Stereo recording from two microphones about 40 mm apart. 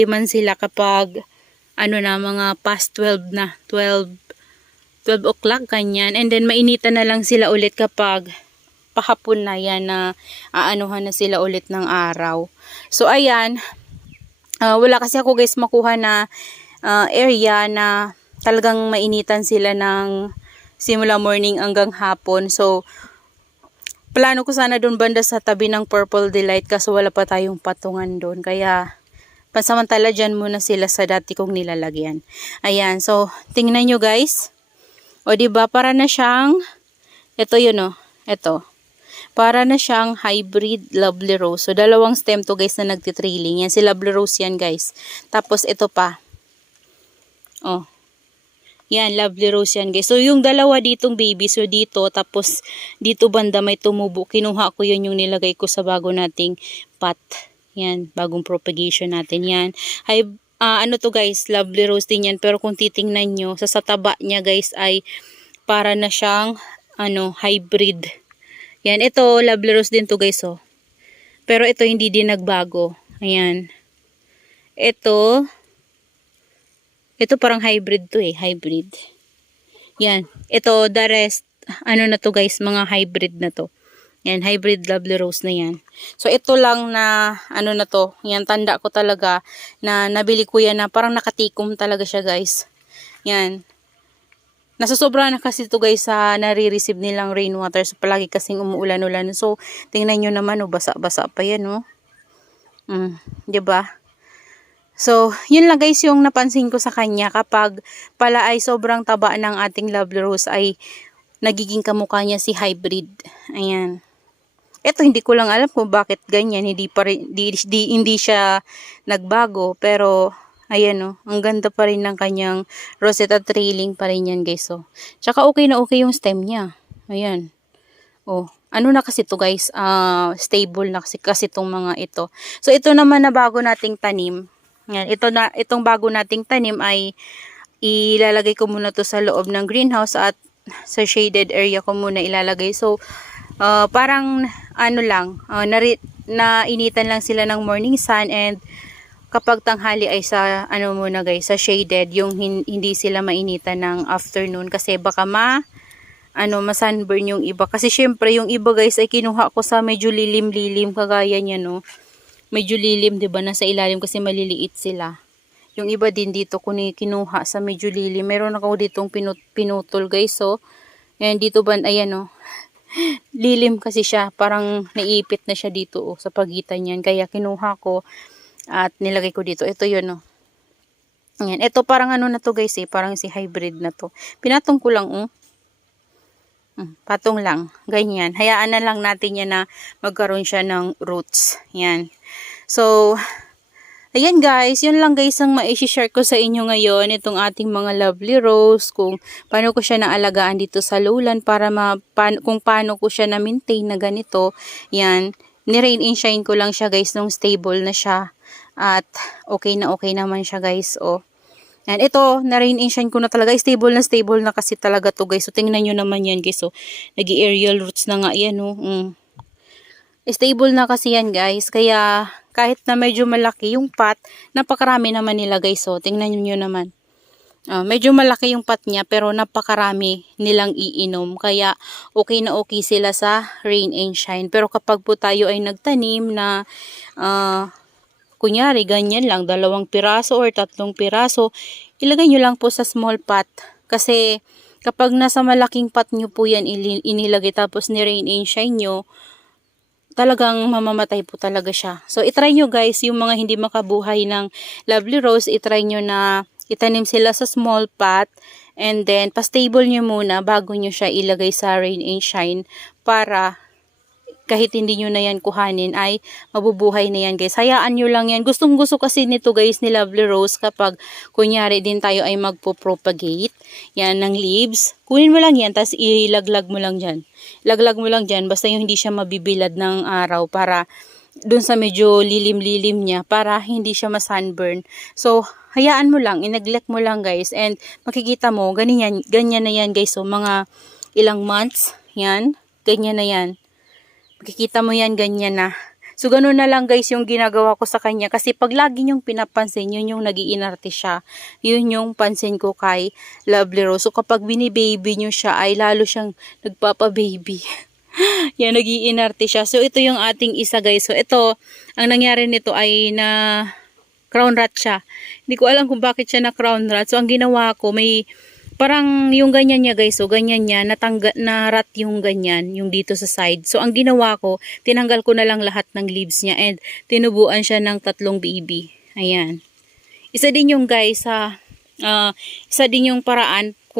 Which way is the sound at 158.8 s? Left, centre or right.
Left.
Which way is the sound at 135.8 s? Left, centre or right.
Left.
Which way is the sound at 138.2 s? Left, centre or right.
Left.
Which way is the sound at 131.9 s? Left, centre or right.
Left.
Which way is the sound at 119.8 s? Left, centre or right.
Left.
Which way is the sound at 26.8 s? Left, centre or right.
Left.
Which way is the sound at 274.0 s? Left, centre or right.
Left.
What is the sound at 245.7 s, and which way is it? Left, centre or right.
Speech, left.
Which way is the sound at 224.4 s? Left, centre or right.
Left.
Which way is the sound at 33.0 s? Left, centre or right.
Left.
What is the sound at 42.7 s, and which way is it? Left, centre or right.
Speech, left.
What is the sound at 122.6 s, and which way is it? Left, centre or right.
Speech, left.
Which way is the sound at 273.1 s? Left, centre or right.
Left.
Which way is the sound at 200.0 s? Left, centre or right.
Left.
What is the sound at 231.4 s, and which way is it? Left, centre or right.
Speech, centre.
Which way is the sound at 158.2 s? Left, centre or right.
Left.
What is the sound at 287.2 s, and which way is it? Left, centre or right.
A woman's voice, left.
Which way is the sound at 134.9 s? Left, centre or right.
Left.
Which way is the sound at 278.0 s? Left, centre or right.
Left.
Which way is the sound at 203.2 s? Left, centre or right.
Left.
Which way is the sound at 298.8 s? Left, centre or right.
Left.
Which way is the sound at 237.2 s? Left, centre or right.
Left.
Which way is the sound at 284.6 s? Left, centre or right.
Left.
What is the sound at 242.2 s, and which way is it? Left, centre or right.
Speech, left.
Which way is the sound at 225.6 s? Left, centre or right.
Centre.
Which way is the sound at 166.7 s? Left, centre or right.
Left.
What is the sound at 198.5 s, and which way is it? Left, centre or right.
Speech, left.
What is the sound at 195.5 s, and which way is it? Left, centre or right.
Speech, left.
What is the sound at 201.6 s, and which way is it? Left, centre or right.
Speech, left.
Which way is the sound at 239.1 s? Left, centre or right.
Right.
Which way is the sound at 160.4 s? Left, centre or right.
Left.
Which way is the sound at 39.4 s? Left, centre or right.
Centre.